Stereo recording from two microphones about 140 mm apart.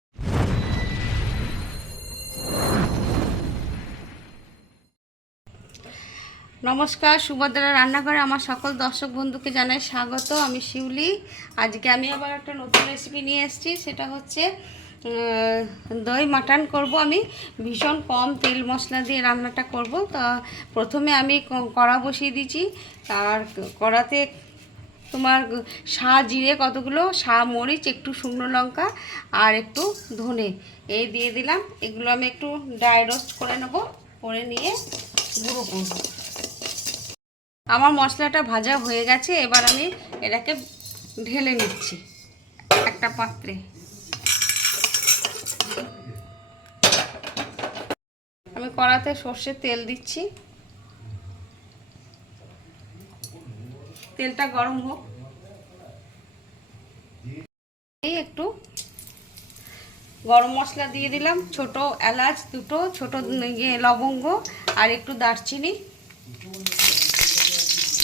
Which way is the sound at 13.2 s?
35° left (ahead or behind).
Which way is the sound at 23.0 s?
30° left (ahead or behind).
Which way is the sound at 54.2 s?
10° right (ahead or behind).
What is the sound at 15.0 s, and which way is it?
A woman's voice, 30° left (ahead or behind).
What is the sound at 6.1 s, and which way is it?
A woman's voice, 70° left (ahead or behind).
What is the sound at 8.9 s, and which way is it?
Speech, 35° left (ahead or behind).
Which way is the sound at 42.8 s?
15° left (ahead or behind).